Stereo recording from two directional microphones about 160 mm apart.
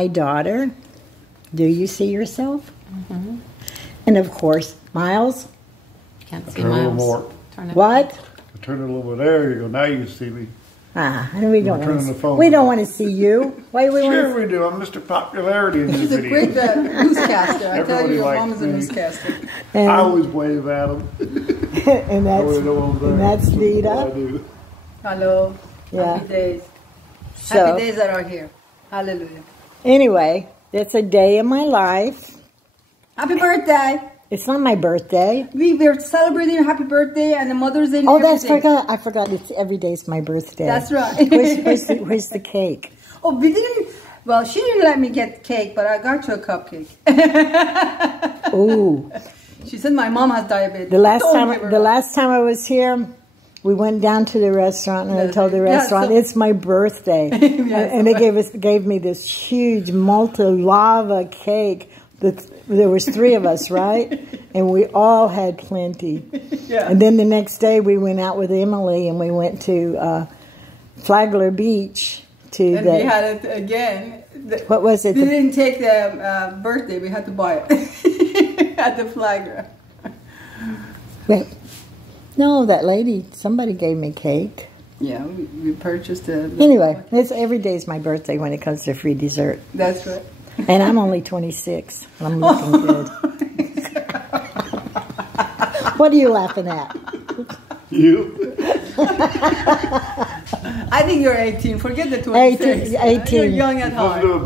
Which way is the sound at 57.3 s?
Centre (ahead or behind).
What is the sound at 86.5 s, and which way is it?
A woman's voice, 25° right (ahead or behind).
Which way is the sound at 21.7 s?
15° right (ahead or behind).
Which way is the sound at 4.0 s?
5° right (ahead or behind).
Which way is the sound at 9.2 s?
5° left (ahead or behind).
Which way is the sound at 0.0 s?
Centre (ahead or behind).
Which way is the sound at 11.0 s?
15° right (ahead or behind).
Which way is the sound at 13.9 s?
5° left (ahead or behind).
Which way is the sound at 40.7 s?
Centre (ahead or behind).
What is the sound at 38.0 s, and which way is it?
A woman's voice, 20° right (ahead or behind).